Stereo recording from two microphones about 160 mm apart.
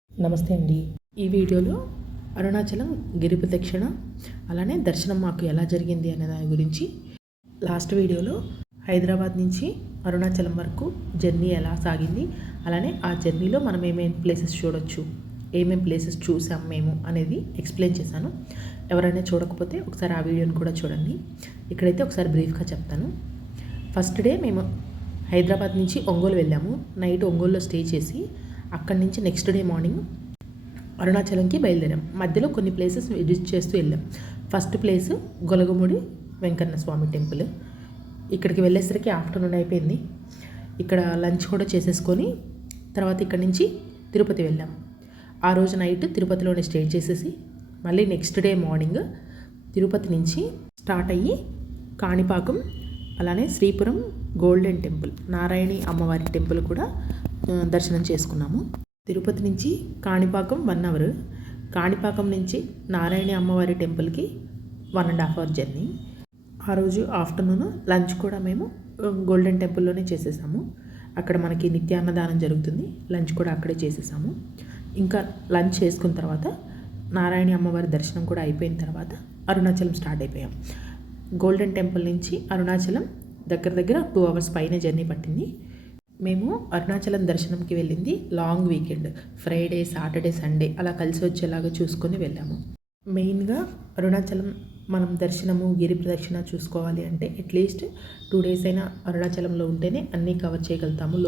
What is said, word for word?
నమస్తే అండి. ఈ వీడియోలో అరుణాచలం గిరి ప్రదక్షిణ అలానే దర్శనం మాకు ఎలా జరిగింది అనే దాని గురించి, లాస్ట్ వీడియోలో హైదరాబాద్ నుంచి అరుణాచలం వరకు జర్నీ ఎలా సాగింది, అలానే ఆ జర్నీలో మనం ఏమేమి ప్లేసెస్ చూడొచ్చు, ఏమేమి ప్లేసెస్ చూసాం మేము అనేది ఎక్స్ప్లెయిన్ చేశాను. ఎవరైనా చూడకపోతే ఒకసారి ఆ వీడియోని కూడా చూడండి. ఇక్కడైతే ఒకసారి బ్రీఫ్గా చెప్తాను. ఫస్ట్ డే మేము హైదరాబాద్ నుంచి ఒంగోలు వెళ్ళాము. నైట్ ఒంగోలులో స్టే చేసి అక్కడి నుంచి నెక్స్ట్ డే మార్నింగ్ అరుణాచలంకి బయలుదేరాం. మధ్యలో కొన్ని ప్లేసెస్ విజిట్ చేస్తూ వెళ్ళాం. ఫస్ట్ ప్లేస్ గొలగముడి వెంకన్న స్వామి టెంపుల్. ఇక్కడికి వెళ్ళేసరికి ఆఫ్టర్నూన్ అయిపోయింది. ఇక్కడ లంచ్ కూడా చేసేసుకొని తర్వాత ఇక్కడి నుంచి తిరుపతి వెళ్ళాం. ఆ రోజు నైట్ తిరుపతిలోనే స్టే చేసేసి మళ్ళీ నెక్స్ట్ డే మార్నింగ్ తిరుపతి నుంచి స్టార్ట్ అయ్యి కాణిపాకం అలానే శ్రీపురం గోల్డెన్ టెంపుల్, నారాయణి అమ్మవారి టెంపుల్ కూడా దర్శనం చేసుకున్నాము. తిరుపతి నుంచి కాణిపాకం వన్ అవర్, కాణిపాకం నుంచి నారాయణి అమ్మవారి టెంపుల్కి one and half hour journey. ఆ రోజు ఆఫ్టర్నూన్ లంచ్ కూడా మేము గోల్డెన్ టెంపుల్లోనే చేసేసాము. అక్కడ మనకి నిత్యాన్నదానం జరుగుతుంది, లంచ్ కూడా అక్కడే చేసేసాము. ఇంకా లంచ్ చేసుకున్న తర్వాత నారాయణి అమ్మవారి దర్శనం కూడా అయిపోయిన తర్వాత అరుణాచలం స్టార్ట్ అయిపోయాం. గోల్డెన్ టెంపుల్ నుంచి అరుణాచలం దగ్గర దగ్గర టూ అవర్స్ పైన జర్నీ పట్టింది. మేము అరుణాచలం దర్శనంకి వెళ్ళింది long weekend, Friday Saturday Sunday అలా కలిసి వచ్చేలాగా చూసుకొని వెళ్ళాము. మెయిన్గా అరుణాచలం మనం దర్శనము గిరి ప్రదక్షిణ చూసుకోవాలి అంటే అట్లీస్ట్ టూ డేస్ అయినా అరుణాచలంలో ఉంటేనే అన్నీ కవర్ చేయగలుగుతాము.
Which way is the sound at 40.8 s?
10° right (ahead or behind).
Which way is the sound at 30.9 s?
10° right (ahead or behind).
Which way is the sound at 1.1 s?
10° right (ahead or behind).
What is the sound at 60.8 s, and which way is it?
Speech, 10° right (ahead or behind).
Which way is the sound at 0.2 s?
20° right (ahead or behind).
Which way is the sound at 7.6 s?
15° right (ahead or behind).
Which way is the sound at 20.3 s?
10° right (ahead or behind).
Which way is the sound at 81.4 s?
10° right (ahead or behind).